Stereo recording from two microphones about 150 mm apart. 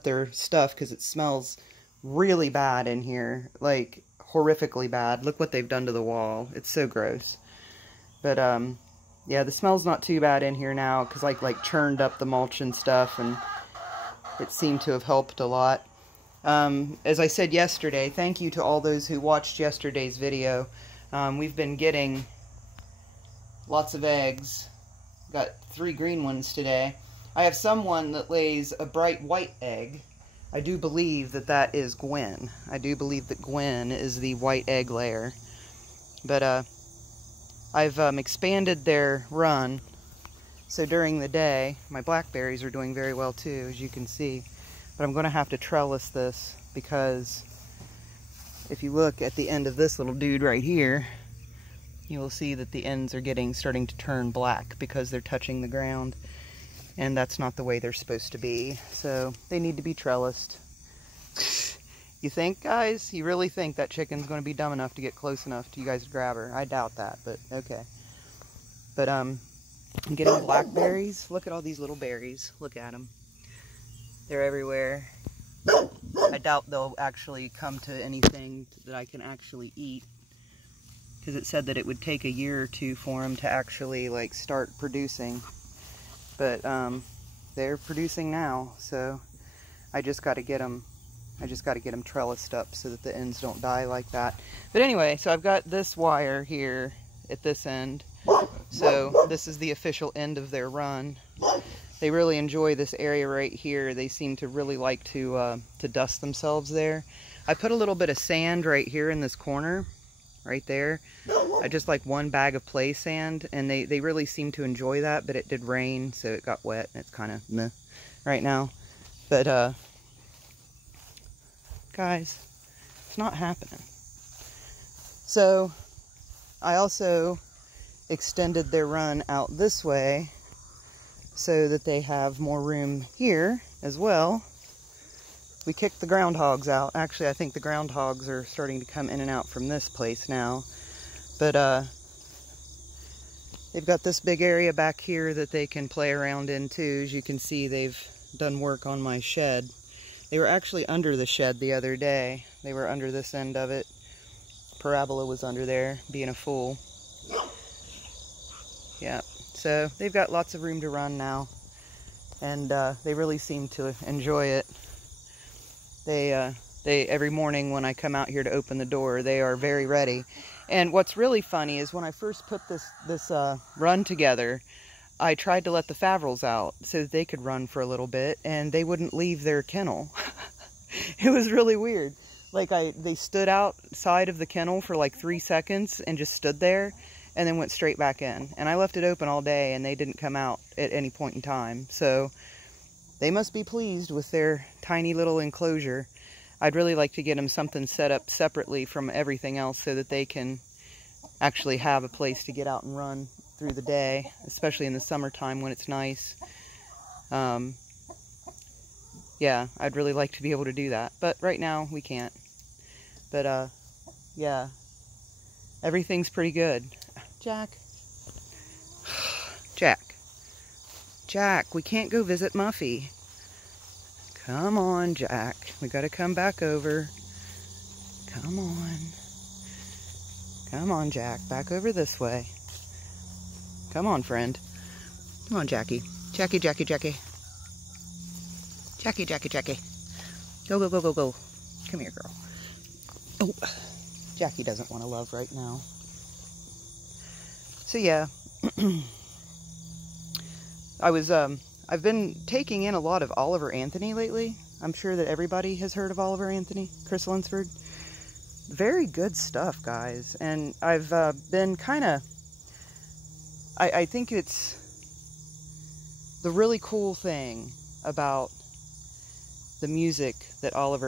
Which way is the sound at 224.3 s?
10° right (ahead or behind).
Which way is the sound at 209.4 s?
10° right (ahead or behind).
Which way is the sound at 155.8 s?
Centre (ahead or behind).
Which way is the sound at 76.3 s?
20° right (ahead or behind).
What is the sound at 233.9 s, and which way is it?
Speech, 10° right (ahead or behind).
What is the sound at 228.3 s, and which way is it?
Speech, 10° right (ahead or behind).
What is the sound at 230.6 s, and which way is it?
Speech, 10° right (ahead or behind).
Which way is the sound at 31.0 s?
15° right (ahead or behind).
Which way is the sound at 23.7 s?
35° right (ahead or behind).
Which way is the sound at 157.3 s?
60° right (ahead or behind).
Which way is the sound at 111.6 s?
10° right (ahead or behind).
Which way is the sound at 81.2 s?
15° right (ahead or behind).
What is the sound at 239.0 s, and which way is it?
Speech, 5° left (ahead or behind).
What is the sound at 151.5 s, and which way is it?
Speech, 25° right (ahead or behind).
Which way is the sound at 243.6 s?
40° right (ahead or behind).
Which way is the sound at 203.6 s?
20° right (ahead or behind).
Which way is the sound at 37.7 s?
5° right (ahead or behind).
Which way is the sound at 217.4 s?
30° right (ahead or behind).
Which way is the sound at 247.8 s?
10° right (ahead or behind).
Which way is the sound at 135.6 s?
20° right (ahead or behind).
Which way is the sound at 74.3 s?
5° right (ahead or behind).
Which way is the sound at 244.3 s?
30° right (ahead or behind).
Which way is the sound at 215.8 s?
15° right (ahead or behind).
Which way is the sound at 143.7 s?
25° right (ahead or behind).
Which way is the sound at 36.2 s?
5° right (ahead or behind).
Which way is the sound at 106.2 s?
Centre (ahead or behind).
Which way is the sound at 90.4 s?
10° right (ahead or behind).